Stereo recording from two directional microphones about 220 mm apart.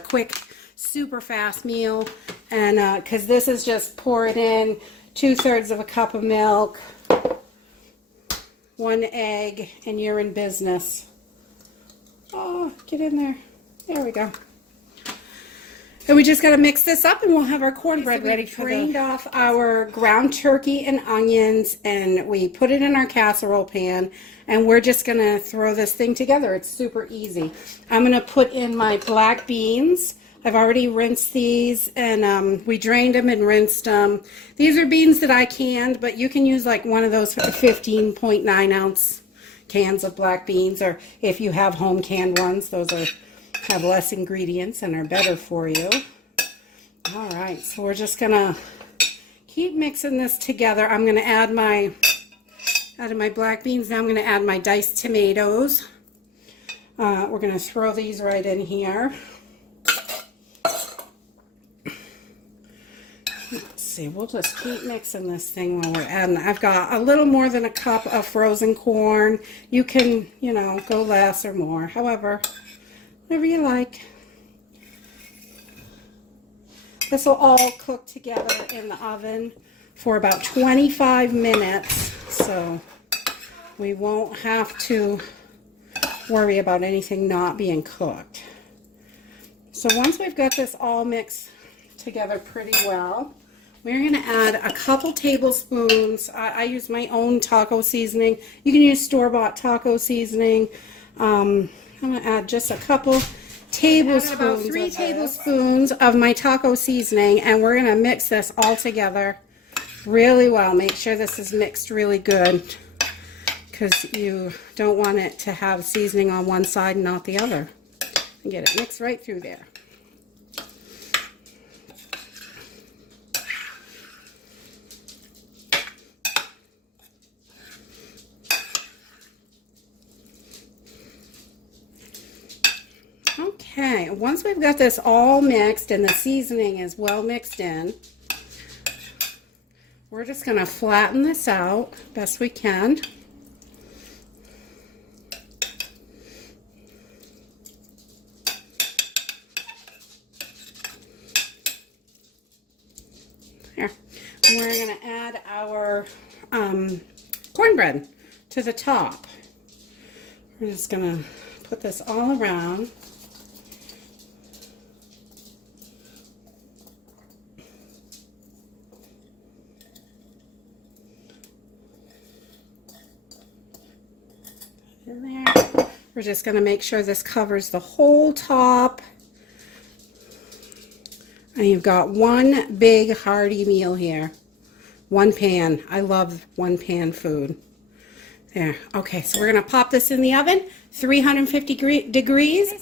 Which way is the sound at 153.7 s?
45° left (ahead or behind).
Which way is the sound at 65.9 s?
45° left (ahead or behind).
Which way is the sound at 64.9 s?
40° left (ahead or behind).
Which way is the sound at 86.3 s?
40° left (ahead or behind).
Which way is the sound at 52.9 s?
50° left (ahead or behind).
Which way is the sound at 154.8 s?
40° left (ahead or behind).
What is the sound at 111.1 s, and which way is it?
Speech, 45° left (ahead or behind).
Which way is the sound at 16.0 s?
50° left (ahead or behind).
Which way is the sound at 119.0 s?
45° left (ahead or behind).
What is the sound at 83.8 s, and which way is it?
Dishes, 40° left (ahead or behind).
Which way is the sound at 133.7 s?
50° left (ahead or behind).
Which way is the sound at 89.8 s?
45° left (ahead or behind).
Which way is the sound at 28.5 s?
20° left (ahead or behind).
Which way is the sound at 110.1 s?
40° left (ahead or behind).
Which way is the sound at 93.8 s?
50° left (ahead or behind).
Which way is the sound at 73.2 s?
40° left (ahead or behind).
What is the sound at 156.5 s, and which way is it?
Speech, 50° left (ahead or behind).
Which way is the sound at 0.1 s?
50° left (ahead or behind).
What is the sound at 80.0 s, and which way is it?
Dishes, 40° left (ahead or behind).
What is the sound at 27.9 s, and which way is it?
Speech, 35° left (ahead or behind).